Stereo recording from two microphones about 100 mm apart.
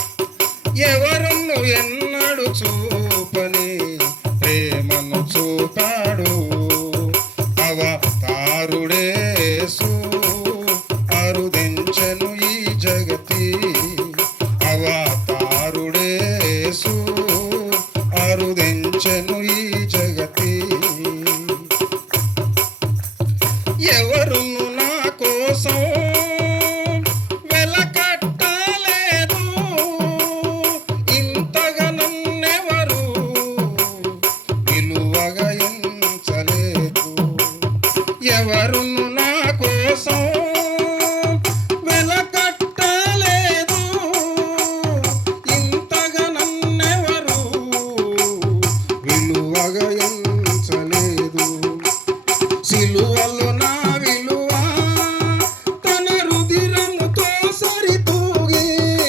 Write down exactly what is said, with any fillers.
ఎవరును ఎన్నడు చూపని ప్రేమను చూపాడు అవతారుడేసు అరుదించెను ఈ జగతి అవతారుడేసు అరుదించెను ఈ జగతి ఎవరును నా కోసం వెలకట్టలేదు ఇంతగా నన్నెవరు విలువగా ఎంచలేదు ఎవరును నా కోసం వెలకట్టలేదు ఇంతగా నన్నెవరు విలువగా ఎంచలేదు సిలువలో నా విలువ తన రుధిరముతో సరితూగి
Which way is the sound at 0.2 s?
15° right (ahead or behind).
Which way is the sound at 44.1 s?
15° right (ahead or behind).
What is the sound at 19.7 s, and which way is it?
Music, 15° right (ahead or behind).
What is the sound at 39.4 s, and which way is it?
Music, 15° right (ahead or behind).